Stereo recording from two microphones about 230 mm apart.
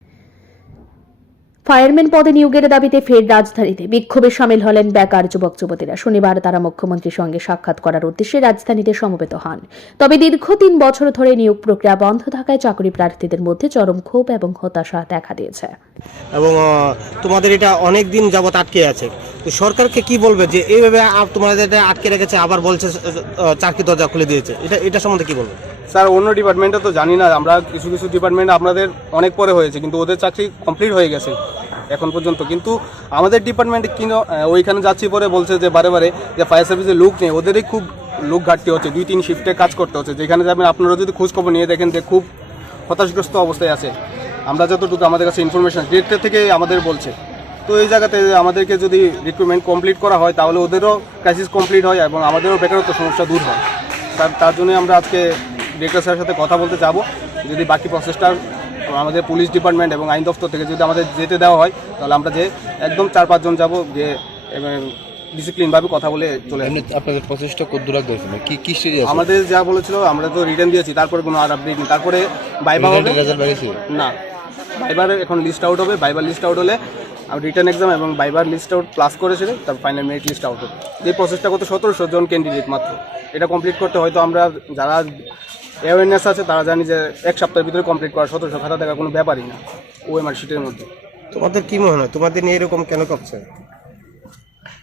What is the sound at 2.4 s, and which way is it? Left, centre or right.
A woman's voice, centre.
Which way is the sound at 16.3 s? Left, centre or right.
Right.